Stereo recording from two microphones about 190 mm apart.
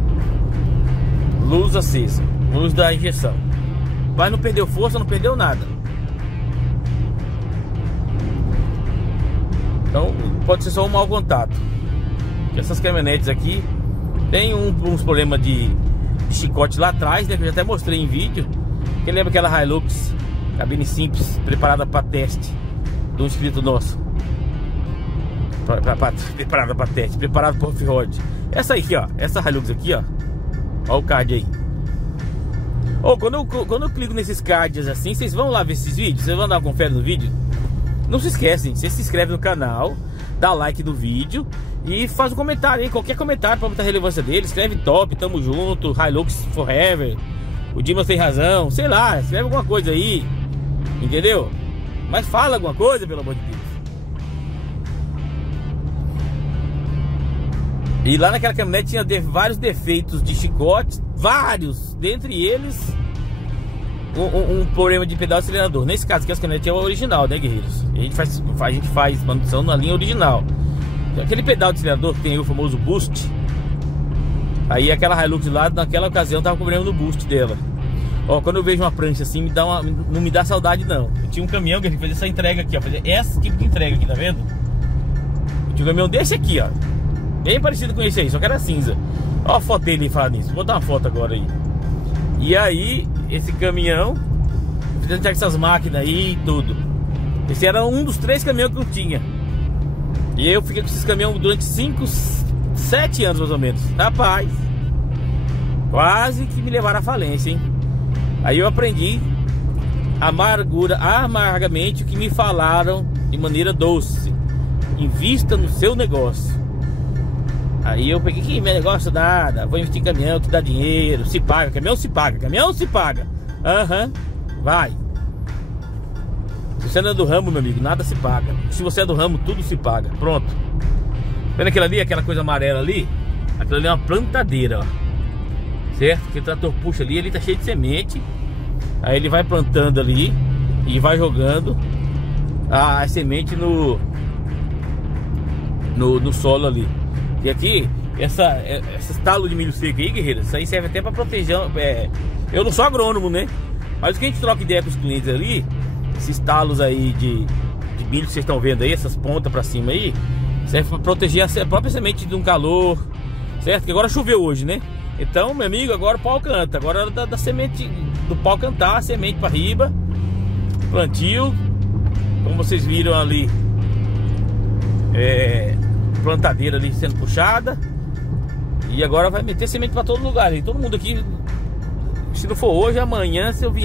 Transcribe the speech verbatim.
Luz acesa, luz da injeção. Mas não perdeu força, não perdeu nada. Então pode ser só um mau contato. Essas caminhonetes aqui tem um, uns problemas de, de chicote lá atrás, né, que eu já até mostrei em vídeo. Quem lembra aquela Hilux cabine simples preparada para teste de um inscrito nosso? Pra, pra, pra, preparada para teste, preparada para off-road. Essa aqui, ó, essa Hilux aqui, ó. Olha o card aí. Oh, quando, eu, quando eu clico nesses cards assim, vocês vão lá ver esses vídeos, vocês vão dar uma confere no vídeo. Não se esquecem, você se inscreve no canal, dá like no vídeo e faz um comentário aí, qualquer comentário para botar a relevância dele. Escreve top, tamo junto, Hilux forever, o Dimas tem razão, sei lá, escreve alguma coisa aí, entendeu? Mas fala alguma coisa, pelo amor de Deus. E lá naquela caminhonete tinha de, vários defeitos de chicote, vários, dentre eles um, um, um problema de pedal acelerador. Nesse caso aqui, as caminhonetes é o original, né, guerreiros? A gente faz, a gente faz manutenção na linha original. Aquele pedal de acelerador que tem aí o famoso boost. Aí aquela Hilux lá, naquela ocasião, tava com problema no boost dela. Ó, quando eu vejo uma prancha assim, me dá uma, não me dá saudade não. Eu tinha um caminhão que fazia essa entrega aqui, ó, fazia esse tipo de entrega aqui, tá vendo? Eu tinha um caminhão desse aqui, ó, bem parecido com esse aí, só que era cinza. Ó a foto dele falando nisso, vou botar uma foto agora aí. E aí, esse caminhão, eu fiz entrega essas máquinas aí e tudo. Esse era um dos três caminhões que eu tinha. E eu fiquei com esses caminhões durante cinco, sete anos mais ou menos. Rapaz, quase que me levaram à falência, hein? Aí eu aprendi amargura, amargamente o que me falaram de maneira doce: invista no seu negócio. Aí eu peguei, que meu negócio nada, vou investir em caminhão que dá dinheiro, se paga, caminhão se paga, caminhão se paga. Aham, uhum, vai. Se você não é do ramo, meu amigo, nada se paga. Se você é do ramo, tudo se paga. Pronto. Vendo aquilo ali, aquela coisa amarela ali? Aquilo ali é uma plantadeira, ó. Certo? Que o trator puxa ali, ele tá cheio de semente. Aí ele vai plantando ali e vai jogando a, a semente no, no no solo ali. E aqui, essa, essa talo de milho seco aí, guerreiros, isso aí serve até para proteger. É, eu não sou agrônomo, né? Mas o que a gente troca ideia com os clientes ali, esses talos aí de, de milho que vocês estão vendo aí, essas pontas para cima aí, serve para proteger a própria semente de um calor, certo? Que agora choveu hoje, né? Então, meu amigo, agora o pau canta. Agora é hora da, da semente, do pau cantar, a semente para riba, plantio. Como vocês viram ali, é, plantadeira ali sendo puxada. E agora vai meter semente para todo lugar. E todo mundo aqui, se não for hoje, amanhã, se eu vier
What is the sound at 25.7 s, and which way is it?
Speech, 20° left (ahead or behind).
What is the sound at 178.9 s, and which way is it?
Speech, 20° left (ahead or behind).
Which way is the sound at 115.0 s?
25° left (ahead or behind).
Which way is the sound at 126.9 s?
20° left (ahead or behind).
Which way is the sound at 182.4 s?
5° left (ahead or behind).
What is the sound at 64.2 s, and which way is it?
Speech, 20° left (ahead or behind).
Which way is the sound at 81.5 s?
40° left (ahead or behind).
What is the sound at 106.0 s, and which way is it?
Speech, 15° left (ahead or behind).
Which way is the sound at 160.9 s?
25° left (ahead or behind).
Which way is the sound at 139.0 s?
20° left (ahead or behind).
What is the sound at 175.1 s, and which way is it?
Speech, 15° left (ahead or behind).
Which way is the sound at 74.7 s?
20° left (ahead or behind).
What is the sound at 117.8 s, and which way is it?
Speech, 20° left (ahead or behind).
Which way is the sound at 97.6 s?
15° left (ahead or behind).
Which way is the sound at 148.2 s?
40° left (ahead or behind).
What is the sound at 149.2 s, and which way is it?
A man's voice, 15° left (ahead or behind).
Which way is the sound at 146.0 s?
20° left (ahead or behind).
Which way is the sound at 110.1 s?
25° left (ahead or behind).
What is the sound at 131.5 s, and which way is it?
Speech, 5° left (ahead or behind).